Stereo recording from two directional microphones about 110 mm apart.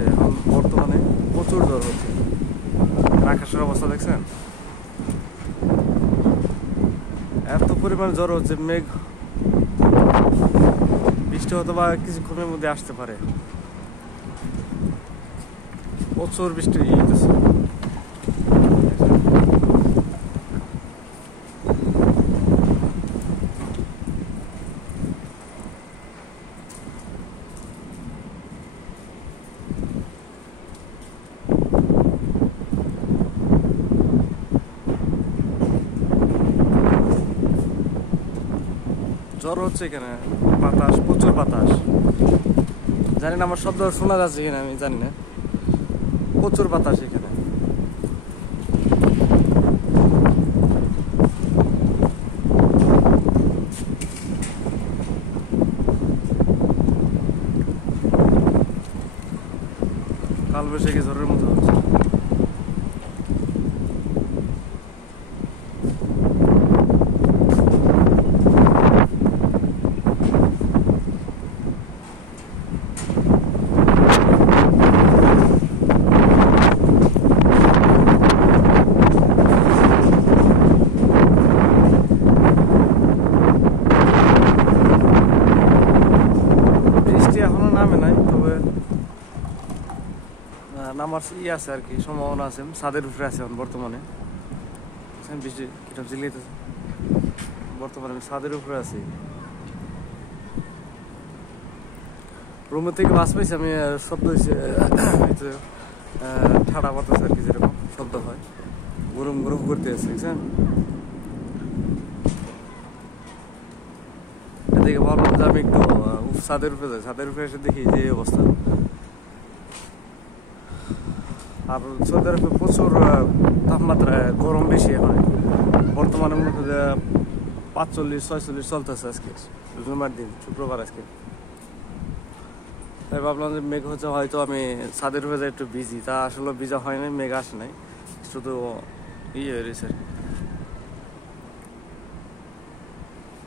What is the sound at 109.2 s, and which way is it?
Speech, 25° left (ahead or behind).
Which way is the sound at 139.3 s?
Centre (ahead or behind).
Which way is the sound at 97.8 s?
20° left (ahead or behind).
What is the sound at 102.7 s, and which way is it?
Speech, 20° left (ahead or behind).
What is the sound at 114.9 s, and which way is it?
Speech, 15° left (ahead or behind).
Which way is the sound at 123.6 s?
25° left (ahead or behind).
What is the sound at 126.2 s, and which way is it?
Speech, 25° left (ahead or behind).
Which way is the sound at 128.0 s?
35° left (ahead or behind).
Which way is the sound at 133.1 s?
35° left (ahead or behind).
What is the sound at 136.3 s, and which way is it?
Speech, 30° left (ahead or behind).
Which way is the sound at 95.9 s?
20° left (ahead or behind).